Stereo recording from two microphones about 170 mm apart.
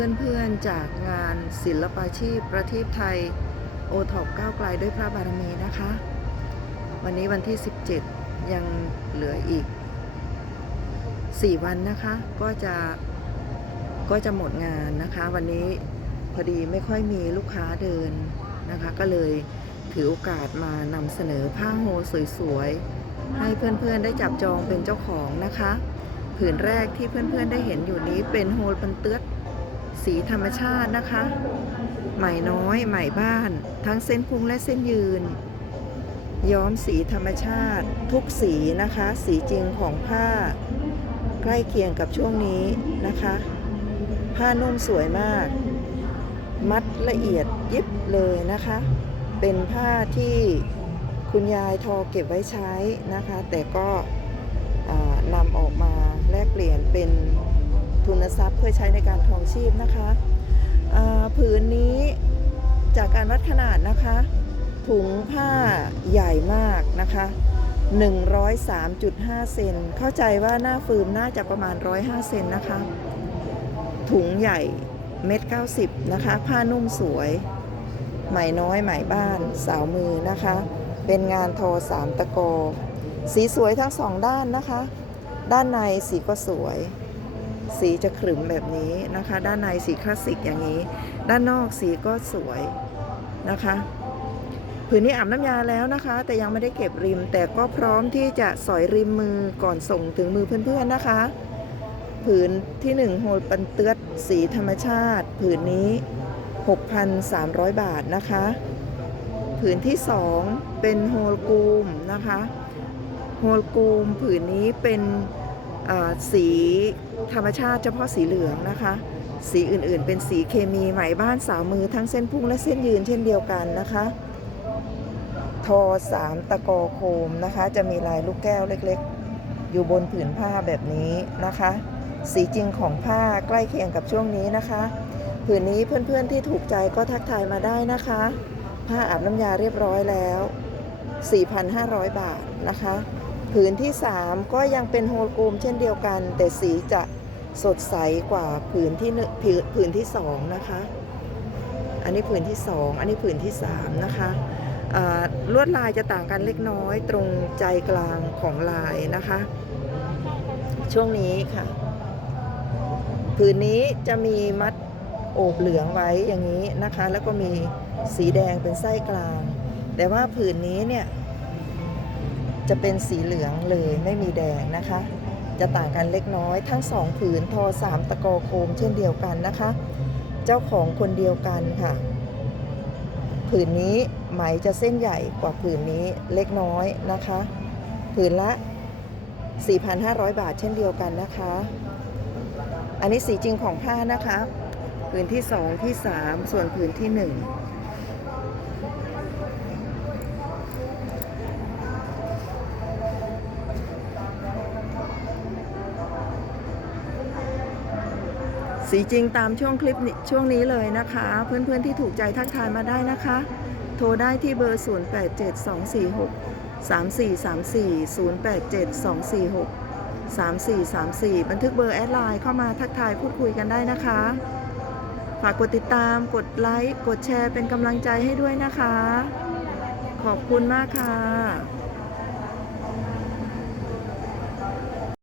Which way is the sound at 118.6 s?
60° left (ahead or behind).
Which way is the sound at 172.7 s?
30° left (ahead or behind).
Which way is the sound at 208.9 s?
55° left (ahead or behind).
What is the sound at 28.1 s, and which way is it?
Speech, 55° left (ahead or behind).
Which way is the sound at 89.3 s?
55° left (ahead or behind).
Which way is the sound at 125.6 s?
20° left (ahead or behind).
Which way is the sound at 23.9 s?
60° left (ahead or behind).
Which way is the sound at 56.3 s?
35° left (ahead or behind).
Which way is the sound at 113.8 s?
65° left (ahead or behind).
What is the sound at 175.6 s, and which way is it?
Speech, 35° left (ahead or behind).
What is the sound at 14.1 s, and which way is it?
A woman's voice, 60° left (ahead or behind).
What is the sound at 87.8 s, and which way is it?
A woman's voice, 35° left (ahead or behind).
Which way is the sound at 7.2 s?
60° left (ahead or behind).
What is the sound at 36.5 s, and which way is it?
A woman's voice, 55° left (ahead or behind).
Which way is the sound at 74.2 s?
50° left (ahead or behind).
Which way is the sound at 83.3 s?
20° left (ahead or behind).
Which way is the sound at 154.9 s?
55° left (ahead or behind).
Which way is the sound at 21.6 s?
55° left (ahead or behind).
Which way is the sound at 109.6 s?
45° left (ahead or behind).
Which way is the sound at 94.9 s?
60° left (ahead or behind).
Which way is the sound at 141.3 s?
25° left (ahead or behind).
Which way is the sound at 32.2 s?
65° left (ahead or behind).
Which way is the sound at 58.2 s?
35° left (ahead or behind).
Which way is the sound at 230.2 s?
70° left (ahead or behind).